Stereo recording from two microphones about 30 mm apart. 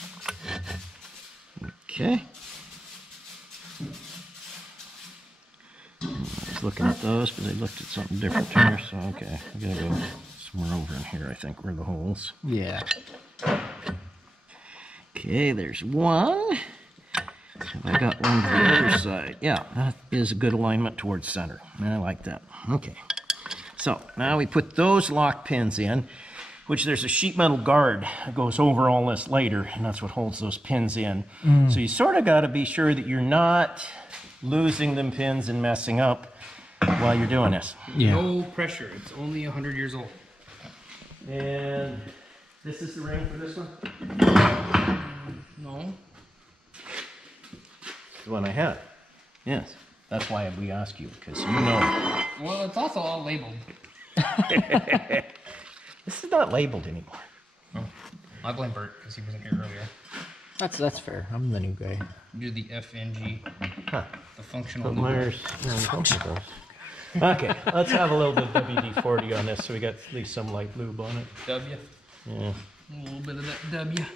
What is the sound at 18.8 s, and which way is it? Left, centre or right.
Speech, right.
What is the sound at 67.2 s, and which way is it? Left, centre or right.
Speech, right.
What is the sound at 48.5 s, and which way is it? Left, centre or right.
Speech, right.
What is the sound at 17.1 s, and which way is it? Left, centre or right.
Tick-tock, right.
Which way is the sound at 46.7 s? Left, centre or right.
Right.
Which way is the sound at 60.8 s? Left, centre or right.
Left.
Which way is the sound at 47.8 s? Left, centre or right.
Right.